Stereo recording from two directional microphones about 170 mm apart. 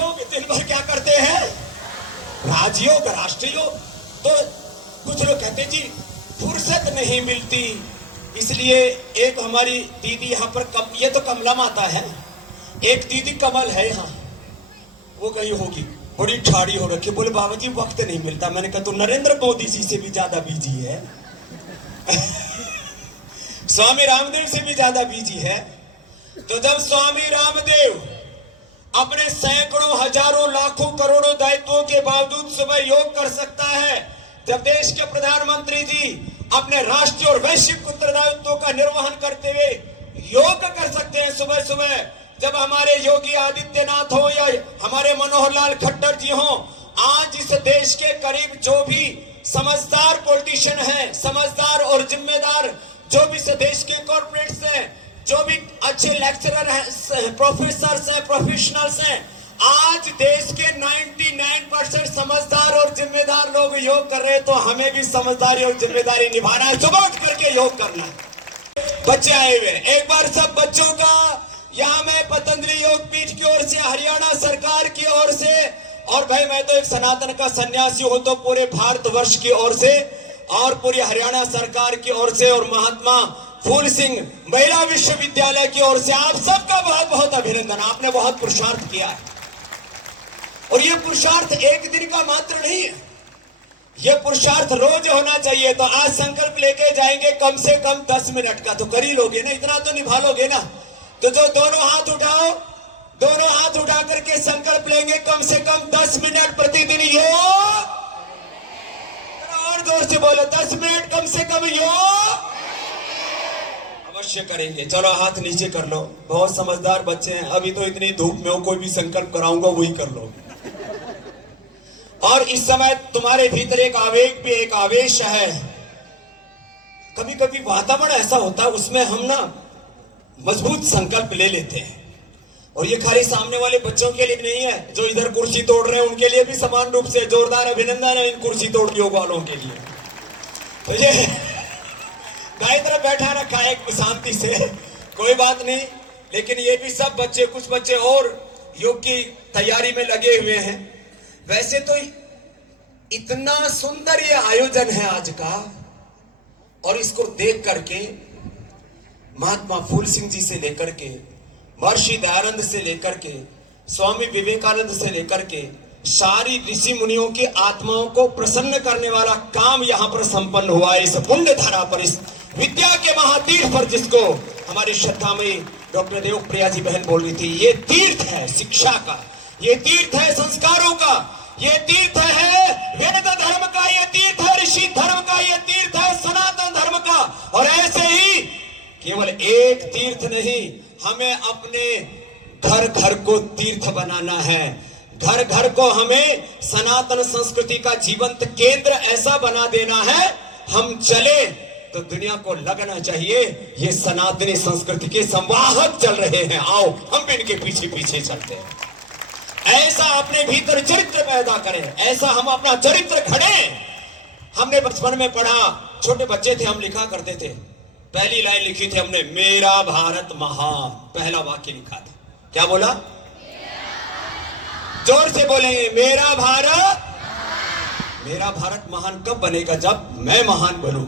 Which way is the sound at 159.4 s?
55° right (ahead or behind).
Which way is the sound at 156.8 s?
60° right (ahead or behind).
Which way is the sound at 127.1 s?
45° right (ahead or behind).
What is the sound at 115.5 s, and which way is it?
A man's voice, 50° right (ahead or behind).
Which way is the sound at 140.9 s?
50° right (ahead or behind).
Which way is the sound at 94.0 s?
45° right (ahead or behind).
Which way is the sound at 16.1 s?
40° right (ahead or behind).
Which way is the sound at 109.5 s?
45° right (ahead or behind).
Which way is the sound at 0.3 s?
45° right (ahead or behind).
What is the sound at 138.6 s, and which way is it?
Speech, 50° right (ahead or behind).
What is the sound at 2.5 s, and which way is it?
A man's voice, 45° right (ahead or behind).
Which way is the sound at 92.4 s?
45° right (ahead or behind).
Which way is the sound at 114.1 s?
45° right (ahead or behind).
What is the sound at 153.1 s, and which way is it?
A man's voice, 65° right (ahead or behind).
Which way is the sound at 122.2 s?
45° right (ahead or behind).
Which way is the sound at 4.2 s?
45° right (ahead or behind).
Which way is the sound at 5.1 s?
45° right (ahead or behind).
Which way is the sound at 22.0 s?
45° right (ahead or behind).